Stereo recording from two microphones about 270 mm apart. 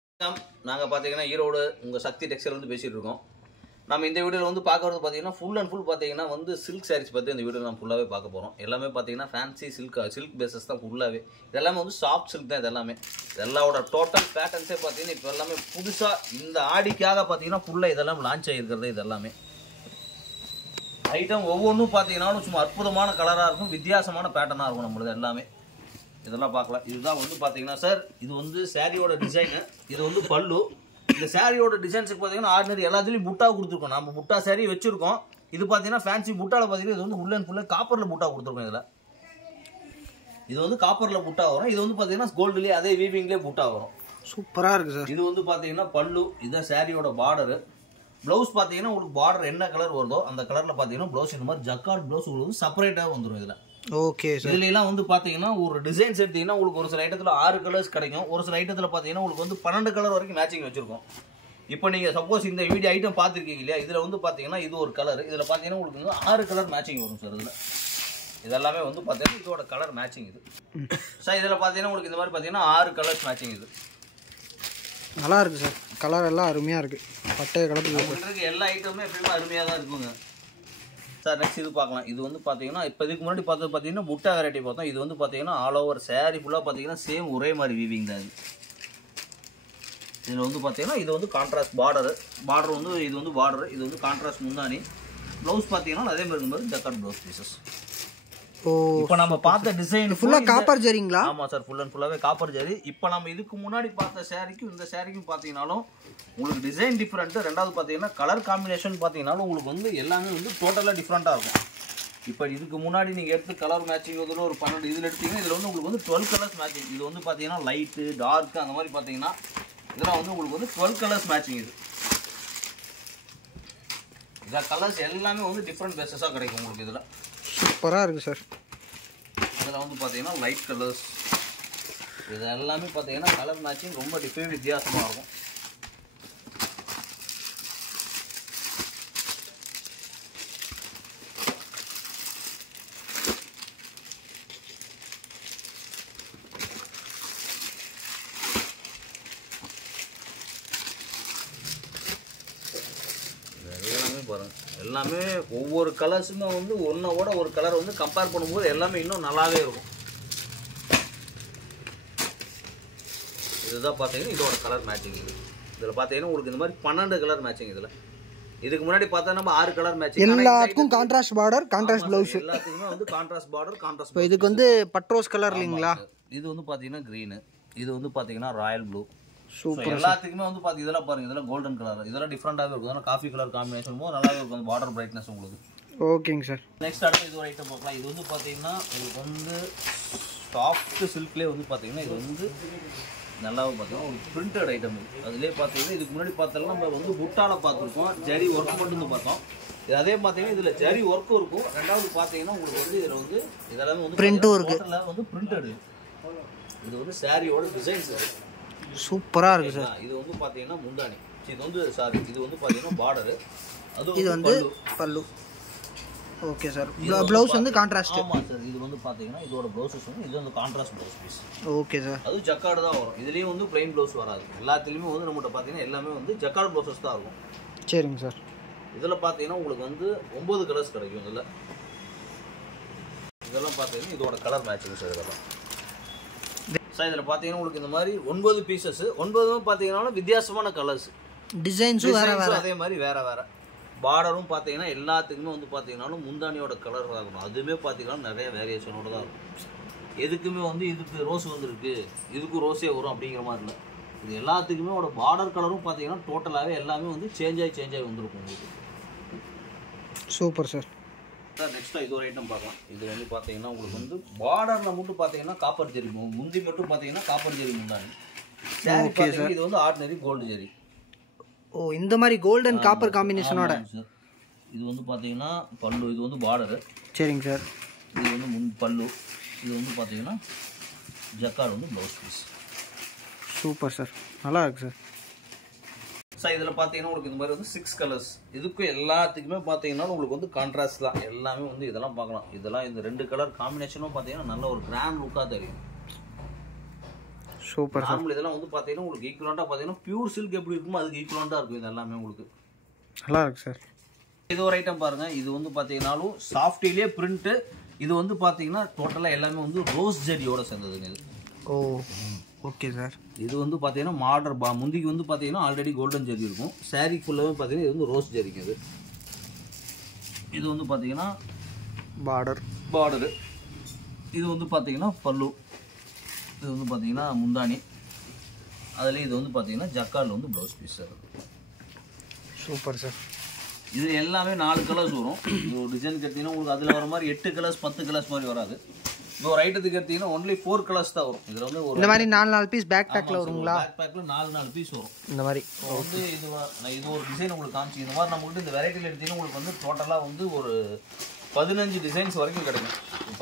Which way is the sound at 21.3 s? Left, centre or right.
Centre.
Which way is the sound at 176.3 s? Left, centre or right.
Centre.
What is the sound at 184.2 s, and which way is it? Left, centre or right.
A man's voice, centre.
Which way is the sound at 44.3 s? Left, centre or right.
Centre.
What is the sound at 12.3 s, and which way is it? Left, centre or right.
Speech, centre.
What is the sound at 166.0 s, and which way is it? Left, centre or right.
Speech, centre.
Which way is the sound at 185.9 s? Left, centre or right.
Centre.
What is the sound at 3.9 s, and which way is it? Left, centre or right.
Speech, centre.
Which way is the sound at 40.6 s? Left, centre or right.
Right.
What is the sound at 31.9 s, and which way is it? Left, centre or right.
A man's voice, centre.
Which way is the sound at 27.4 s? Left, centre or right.
Centre.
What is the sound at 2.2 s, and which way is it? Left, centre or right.
Speech, centre.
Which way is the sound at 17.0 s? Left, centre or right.
Centre.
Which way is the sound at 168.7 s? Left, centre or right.
Centre.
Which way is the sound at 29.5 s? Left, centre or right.
Right.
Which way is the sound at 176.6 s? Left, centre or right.
Centre.